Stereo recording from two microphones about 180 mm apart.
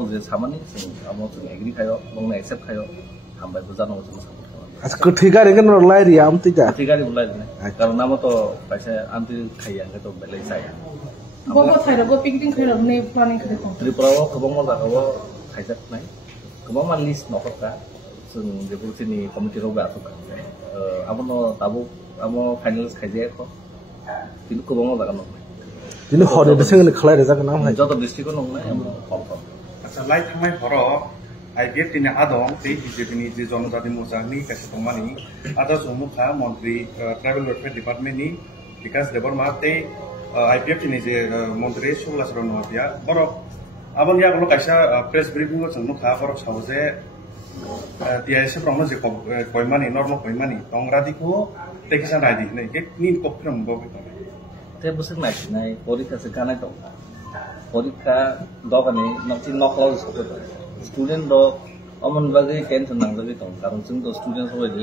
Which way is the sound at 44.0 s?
50° left (ahead or behind).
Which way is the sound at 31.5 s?
80° left.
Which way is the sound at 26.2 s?
15° right (ahead or behind).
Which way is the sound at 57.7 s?
15° left (ahead or behind).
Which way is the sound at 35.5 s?
50° left (ahead or behind).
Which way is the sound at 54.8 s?
15° left (ahead or behind).